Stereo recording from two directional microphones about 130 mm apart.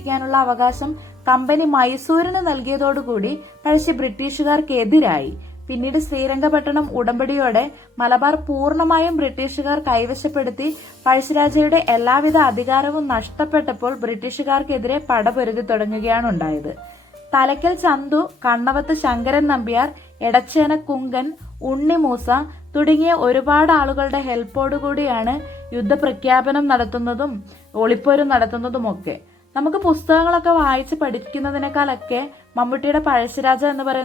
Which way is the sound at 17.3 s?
15° right (ahead or behind).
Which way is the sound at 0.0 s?
20° right (ahead or behind).